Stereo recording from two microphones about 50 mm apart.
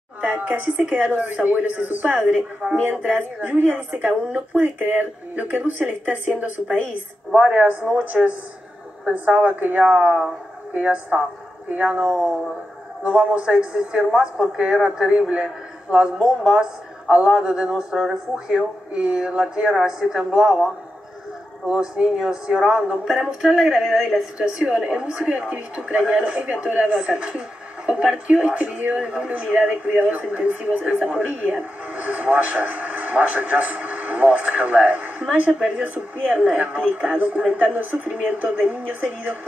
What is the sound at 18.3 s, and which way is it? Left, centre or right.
A man's voice, right.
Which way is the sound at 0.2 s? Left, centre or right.
Right.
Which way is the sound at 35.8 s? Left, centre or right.
Right.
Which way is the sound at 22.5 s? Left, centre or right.
Centre.